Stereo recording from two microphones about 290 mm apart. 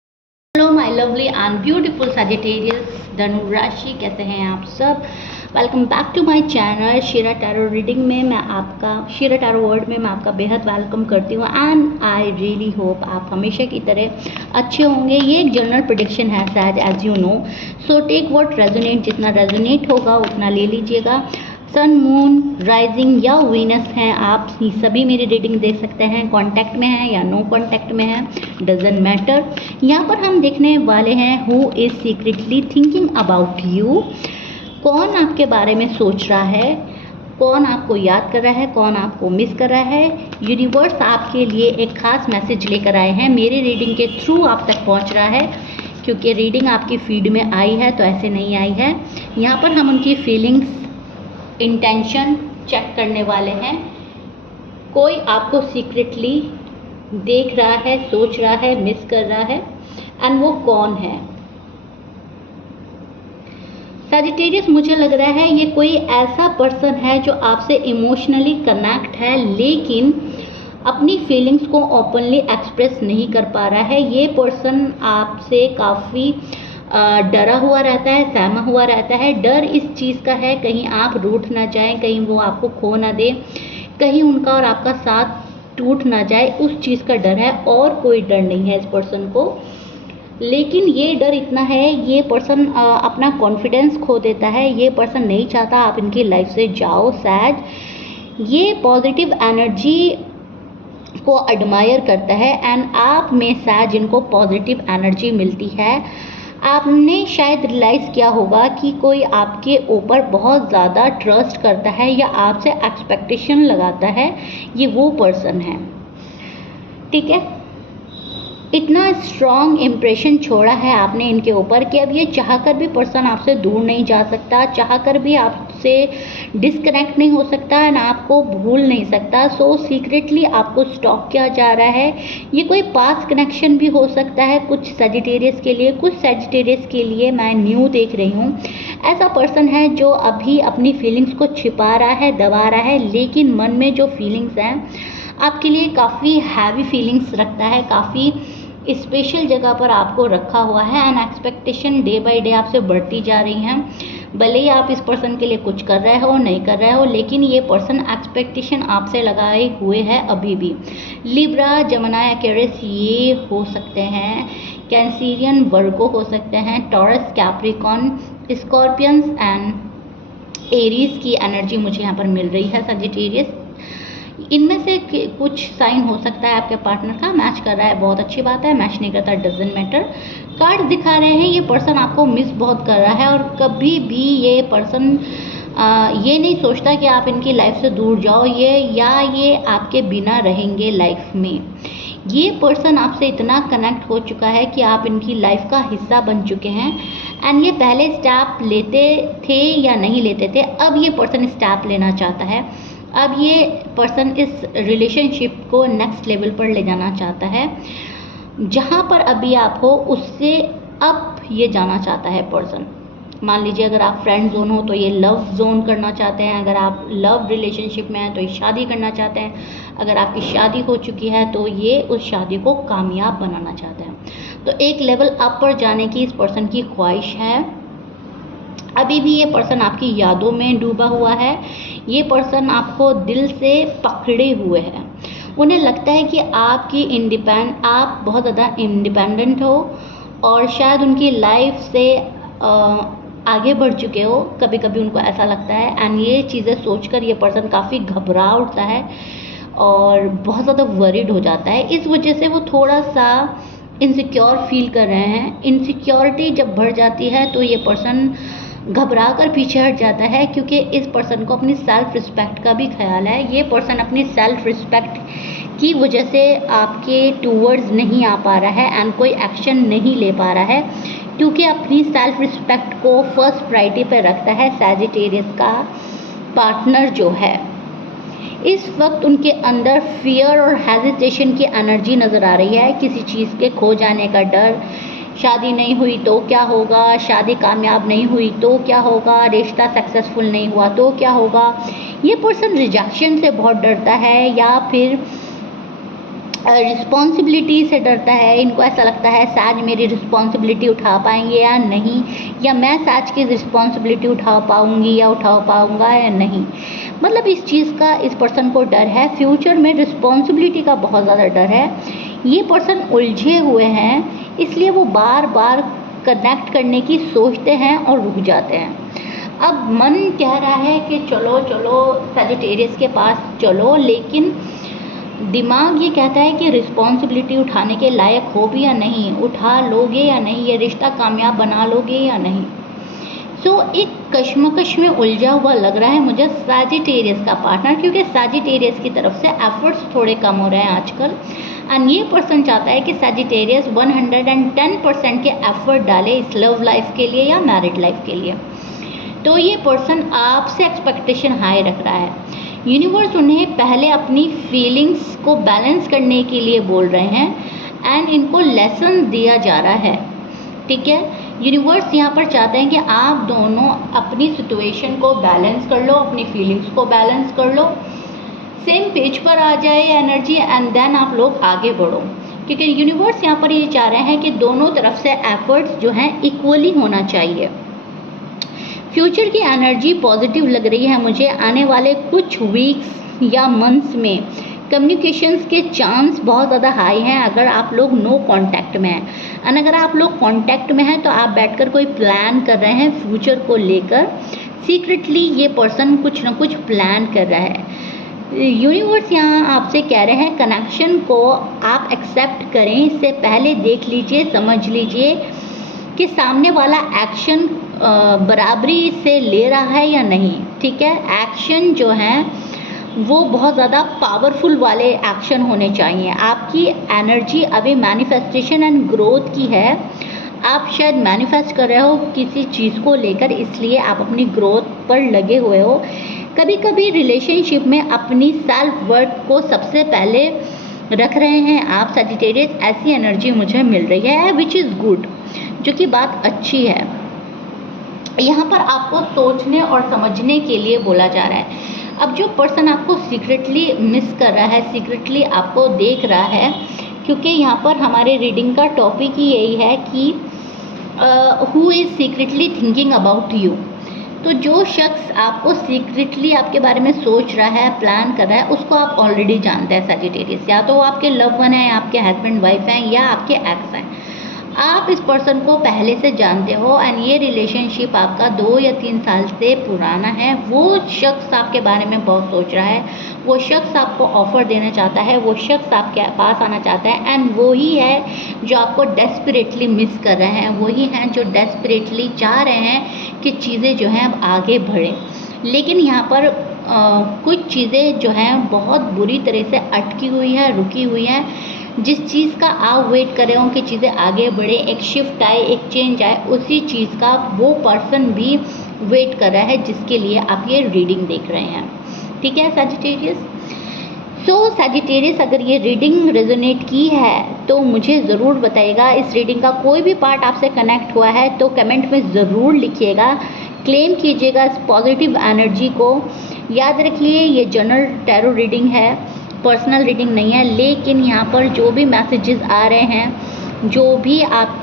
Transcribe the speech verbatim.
Hello my lovely and beautiful Sagittarius धनु राशि, कैसे हैं आप सब। Welcome back to my channel शिरा टैरो रीडिंग में मैं आपका शिरा टैरो वर्ल्ड में मैं आपका बेहद वेलकम करती हूँ। एंड आई रियली होप आप हमेशा की तरह अच्छे होंगे। ये एक जनरल प्रेडिक्शन है शायद, as you know, so take what resonate, जितना रेजोनेट होगा उतना ले लीजिएगा। सन, मून, राइजिंग या वीनस हैं, आप सभी मेरी रीडिंग देख सकते हैं। कांटेक्ट में है या नो कांटेक्ट में है, डजंट मैटर। यहाँ पर हम देखने वाले हैं who is secretly thinking about you, कौन आपके बारे में सोच रहा है, कौन आपको याद कर रहा है, कौन आपको मिस कर रहा है। यूनिवर्स आपके लिए एक खास मैसेज लेकर आए हैं, मेरी रीडिंग के थ्रू आप तक पहुँच रहा है, क्योंकि रीडिंग आपकी फीड में आई है तो ऐसे नहीं आई है। यहाँ पर हम उनकी फीलिंग्स, इंटेंशन चेक करने वाले हैं। कोई आपको सीक्रेटली देख रहा है, सोच रहा है, मिस कर रहा है, एंड वो कौन है। सजिटेरियस, मुझे लग रहा है ये कोई ऐसा पर्सन है जो आपसे इमोशनली कनेक्ट है, लेकिन अपनी फीलिंग्स को ओपनली एक्सप्रेस नहीं कर पा रहा है। ये पर्सन आपसे काफ़ी डरा हुआ रहता है, सहमा हुआ रहता है। डर इस चीज़ का है कहीं आप रूठ ना जाएं, कहीं वो आपको खो ना दे, कहीं उनका और आपका साथ टूट ना जाए, उस चीज़ का डर है। और कोई डर नहीं है इस पर्सन को, लेकिन ये डर इतना है, ये पर्सन अपना कॉन्फिडेंस खो देता है। ये पर्सन नहीं चाहता आप इनकी लाइफ से जाओ, सैड। ये पॉजिटिव एनर्जी को एडमायर करता है, एंड आप में शायद जिनको पॉजिटिव एनर्जी मिलती है, आपने शायद रियलाइज़ किया होगा कि कोई आपके ऊपर बहुत ज़्यादा ट्रस्ट करता है या आपसे एक्सपेक्टेशन लगाता है, ये वो पर्सन है, ठीक है। इतना स्ट्रॉन्ग इम्प्रेशन छोड़ा है आपने इनके ऊपर कि अब ये चाहकर भी पर्सन आपसे दूर नहीं जा सकता, चाहकर भी आपसे डिस्कनेक्ट नहीं हो सकता, एंड आपको भूल नहीं सकता। सो सीक्रेटली आपको स्टॉक किया जा रहा है। ये कोई पास्ट कनेक्शन भी हो सकता है कुछ सजिटेरियस के लिए, कुछ सजिटेरियस के लिए मैं न्यू देख रही हूँ। ऐसा पर्सन है जो अभी अपनी फीलिंग्स को छिपा रहा है, दबा रहा है, लेकिन मन में जो फीलिंग्स हैं आपके लिए काफ़ी हैवी फीलिंग्स रखता है, काफ़ी स्पेशल जगह पर आपको रखा हुआ है। And expectation day by day आपसे बढ़ती जा रही हैं। भले ही आप इस पर्सन के लिए कुछ कर रहे हो, नहीं कर रहे हो, लेकिन ये पर्सन एक्सपेक्टेशन आपसे लगाए हुए है अभी भी। लिब्रा, जमुनाई, एक्वेरियस ये हो सकते हैं, कैंसिरियन, वर्गो हो सकते हैं, taurus, Capricorn, Scorpions and Aries की एनर्जी मुझे यहाँ पर मिल रही है। सजिटेरियस, इनमें से कुछ साइन हो सकता है आपके पार्टनर का मैच कर रहा है, बहुत अच्छी बात है। मैच नहीं करता, डजंट मैटर। कार्ड दिखा रहे हैं ये पर्सन आपको मिस बहुत कर रहा है, और कभी भी ये पर्सन ये नहीं सोचता कि आप इनकी लाइफ से दूर जाओ, ये या ये आपके बिना रहेंगे लाइफ में। ये पर्सन आपसे इतना कनेक्ट हो चुका है कि आप इनकी लाइफ का हिस्सा बन चुके हैं। एंड ये पहले स्टेप लेते थे या नहीं लेते थे, अब ये पर्सन स्टेप लेना चाहता है। अब ये पर्सन इस रिलेशनशिप को नेक्स्ट लेवल पर ले जाना चाहता है। जहाँ पर अभी आप हो उससे अब ये जाना चाहता है पर्सन। मान लीजिए अगर आप फ्रेंड जोन हो तो ये लव जोन करना चाहते हैं, अगर आप लव रिलेशनशिप में हैं तो ये शादी करना चाहते हैं, अगर आपकी शादी हो चुकी है तो ये उस शादी को कामयाब बनाना चाहते हैं। तो एक लेवल अप पर जाने की इस पर्सन की ख्वाहिश है। अभी भी ये पर्सन आपकी यादों में डूबा हुआ है। ये पर्सन आपको दिल से पकड़े हुए है। उन्हें लगता है कि आपकी इंडिपेंड आप बहुत ज़्यादा इंडिपेंडेंट हो, और शायद उनकी लाइफ से आ, आगे बढ़ चुके हो, कभी कभी उनको ऐसा लगता है। एंड ये चीज़ें सोचकर ये पर्सन काफ़ी घबरा उठता है और बहुत ज़्यादा वरीड हो जाता है। इस वजह से वो थोड़ा सा इनसिक्योर फील कर रहे हैं। इनसिक्योरिटी जब बढ़ जाती है तो ये पर्सन घबरा कर पीछे हट जाता है, क्योंकि इस पर्सन को अपनी सेल्फ रिस्पेक्ट का भी ख्याल है। ये पर्सन अपनी सेल्फ रिस्पेक्ट की वजह से आपके टूवर्ड्स नहीं आ पा रहा है एंड कोई एक्शन नहीं ले पा रहा है, क्योंकि अपनी सेल्फ रिस्पेक्ट को फर्स्ट प्रायोरिटी पर रखता है सजिटेरियस का पार्टनर जो है। इस वक्त उनके अंदर फियर और हेजिटेशन की एनर्जी नज़र आ रही है, किसी चीज़ के खो जाने का डर, शादी नहीं हुई तो क्या होगा, शादी कामयाब नहीं हुई तो क्या होगा, रिश्ता सक्सेसफुल नहीं हुआ तो क्या होगा। ये पर्सन रिजेक्शन से बहुत डरता है या फिर रिस्पॉन्सिबिलिटी से डरता है। इनको ऐसा लगता है साज मेरी रिस्पॉन्सिबिलिटी उठा पाएंगे या नहीं, या मैं साज की रिस्पॉन्सिबिलिटी उठा पाऊंगी या उठा पाऊंगा या नहीं। मतलब इस चीज़ का इस पर्सन को डर है। फ्यूचर में रिस्पॉन्सिबिलिटी का बहुत ज़्यादा डर है। ये पर्सन उलझे हुए हैं, इसलिए वो बार बार कनेक्ट करने की सोचते हैं और रुक जाते हैं। अब मन कह रहा है कि चलो चलो सजिटेरियस के पास चलो, लेकिन दिमाग ये कहता है कि रिस्पॉन्सिबिलिटी उठाने के लायक हो भी या नहीं, उठा लोगे या नहीं, ये रिश्ता कामयाब बना लोगे या नहीं। सो so, एक कश्मकश में उलझा हुआ लग रहा है मुझे सजिटेरियस का पार्टनर, क्योंकि सजिटेरियस की तरफ से एफर्ट्स थोड़े कम हो रहे हैं आजकल। एंड ये पर्सन चाहता है कि सजिटेरियस एक सौ दस परसेंट के एफर्ट डाले इस लव लाइफ के लिए या मैरिड लाइफ के लिए। तो ये पर्सन आपसे एक्सपेक्टेशन हाई रख रहा है। यूनिवर्स उन्हें पहले अपनी फीलिंग्स को बैलेंस करने के लिए बोल रहे हैं एंड इनको लेसन दिया जा रहा है, ठीक है। यूनिवर्स यहाँ पर चाहते हैं कि आप दोनों अपनी सिचुएशन को बैलेंस कर लो, अपनी फीलिंग्स को बैलेंस कर लो, सेम पेज पर आ जाए एनर्जी एंड देन आप लोग आगे बढ़ो। क्योंकि यूनिवर्स यहाँ पर ये चाह रहे हैं कि दोनों तरफ से एफर्ट्स जो हैं इक्वली होना चाहिए। फ्यूचर की एनर्जी पॉजिटिव लग रही है मुझे। आने वाले कुछ वीक्स या मंथ्स में कम्युनिकेशंस के चांस बहुत ज़्यादा हाई हैं अगर आप लोग नो कांटेक्ट में हैं। एंड अगर आप लोग कांटेक्ट में हैं तो आप बैठकर कोई प्लान कर रहे हैं फ्यूचर को लेकर। सीक्रेटली ये पर्सन कुछ ना कुछ प्लान कर रहा है। यूनिवर्स यहाँ आपसे कह रहे हैं कनेक्शन को आप एक्सेप्ट करें, इससे पहले देख लीजिए, समझ लीजिए कि सामने वाला एक्शन बराबरी से ले रहा है या नहीं, ठीक है। एक्शन जो हैं वो बहुत ज़्यादा पावरफुल वाले एक्शन होने चाहिए। आपकी एनर्जी अभी मैनिफेस्टेशन एंड ग्रोथ की है। आप शायद मैनिफेस्ट कर रहे हो किसी चीज़ को लेकर, इसलिए आप अपनी ग्रोथ पर लगे हुए हो। कभी कभी रिलेशनशिप में अपनी सेल्फ वर्थ को सबसे पहले रख रहे हैं आप सजिटेरियस, ऐसी एनर्जी मुझे मिल रही है, विच इज़ गुड, जो कि बात अच्छी है। यहाँ पर आपको सोचने और समझने के लिए बोला जा रहा है। अब जो पर्सन आपको सीक्रेटली मिस कर रहा है, सीक्रेटली आपको देख रहा है, क्योंकि यहाँ पर हमारे रीडिंग का टॉपिक ही यही है कि who is secretly thinking about you. तो जो शख्स आपको सीक्रेटली आपके बारे में सोच रहा है, प्लान कर रहा है, उसको आप ऑलरेडी जानते हैं सजिटेरियस। या तो वो आपके लव वन है, आपके हस्बैंड वाइफ हैं, या आपके एक्स हैं। आप इस पर्सन को पहले से जानते हो एंड ये रिलेशनशिप आपका दो या तीन साल से पुराना है। वो शख्स आपके बारे में बहुत सोच रहा है, वो शख्स आपको ऑफ़र देना चाहता है, वो शख्स आपके पास आना चाहता है एंड वही है जो आपको डेस्परेटली मिस कर रहे हैं, वही हैं जो डेस्परेटली चाह रहे हैं कि चीज़ें जो हैं अब आगे बढ़ें। लेकिन यहाँ पर आ, कुछ चीज़ें जो हैं बहुत बुरी तरह से अटकी हुई है, रुकी हुई हैं। जिस चीज़ का आप वेट कर रहे हो कि चीज़ें आगे बढ़े, एक शिफ्ट आए, एक चेंज आए, उसी चीज़ का वो पर्सन भी वेट कर रहा है जिसके लिए आप ये रीडिंग देख रहे हैं, ठीक है सजिटेरियस। सो सजिटेरियस, अगर ये रीडिंग रेजोनेट की है तो मुझे ज़रूर बताइएगा। इस रीडिंग का कोई भी पार्ट आपसे कनेक्ट हुआ है तो कमेंट में ज़रूर लिखिएगा, क्लेम कीजिएगा इस पॉजिटिव एनर्जी को। याद रखिए ये जनरल टैरो रीडिंग है, पर्सनल रीडिंग नहीं है, लेकिन यहाँ पर जो भी मैसेजेस आ रहे हैं, जो भी आप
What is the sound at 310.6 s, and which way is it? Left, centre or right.
A woman's voice, right.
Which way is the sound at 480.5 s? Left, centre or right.
Right.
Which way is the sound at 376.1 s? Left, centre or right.
Right.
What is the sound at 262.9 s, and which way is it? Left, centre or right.
A woman's voice, right.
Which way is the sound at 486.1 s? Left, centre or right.
Right.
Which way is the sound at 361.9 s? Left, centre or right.
Right.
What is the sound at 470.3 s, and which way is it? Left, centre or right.
A woman's voice, right.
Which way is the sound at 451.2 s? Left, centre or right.
Right.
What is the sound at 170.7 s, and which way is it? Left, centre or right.
A woman's voice, right.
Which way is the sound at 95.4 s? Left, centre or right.
Right.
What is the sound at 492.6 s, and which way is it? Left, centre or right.
A woman's voice, right.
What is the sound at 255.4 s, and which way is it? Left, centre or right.
A woman's voice, right.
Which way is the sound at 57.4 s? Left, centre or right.
Right.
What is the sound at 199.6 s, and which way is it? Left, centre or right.
A woman's voice, right.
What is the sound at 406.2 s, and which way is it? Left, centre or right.
A woman's voice, right.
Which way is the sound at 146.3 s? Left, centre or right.
Right.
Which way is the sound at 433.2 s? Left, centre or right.
Right.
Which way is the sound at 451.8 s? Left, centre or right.
Right.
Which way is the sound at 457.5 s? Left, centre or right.
Right.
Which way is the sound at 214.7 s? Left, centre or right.
Right.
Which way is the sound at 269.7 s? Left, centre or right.
Right.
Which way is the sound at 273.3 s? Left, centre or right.
Right.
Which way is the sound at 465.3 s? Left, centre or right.
Right.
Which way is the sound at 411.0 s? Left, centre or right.
Right.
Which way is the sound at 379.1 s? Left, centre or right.
Right.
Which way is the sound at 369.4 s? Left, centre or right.
Right.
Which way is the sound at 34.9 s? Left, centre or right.
Right.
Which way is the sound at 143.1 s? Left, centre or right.
Right.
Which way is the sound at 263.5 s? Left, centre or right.
Right.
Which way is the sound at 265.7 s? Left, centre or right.
Right.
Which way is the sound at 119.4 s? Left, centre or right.
Right.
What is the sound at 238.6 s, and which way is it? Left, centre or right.
A woman's voice, right.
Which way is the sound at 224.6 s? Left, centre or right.
Right.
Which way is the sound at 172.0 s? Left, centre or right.
Right.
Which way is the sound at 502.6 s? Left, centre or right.
Right.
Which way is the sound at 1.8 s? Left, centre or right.
Right.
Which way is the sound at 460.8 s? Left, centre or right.
Right.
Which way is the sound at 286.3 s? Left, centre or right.
Right.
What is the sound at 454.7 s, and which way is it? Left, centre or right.
A woman's voice, right.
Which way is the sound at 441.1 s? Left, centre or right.
Right.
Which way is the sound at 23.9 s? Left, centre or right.
Right.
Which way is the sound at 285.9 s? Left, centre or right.
Right.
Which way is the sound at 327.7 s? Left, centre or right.
Right.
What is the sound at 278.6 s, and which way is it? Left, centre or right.
A woman's voice, right.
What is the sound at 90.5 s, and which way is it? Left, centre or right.
A woman's voice, right.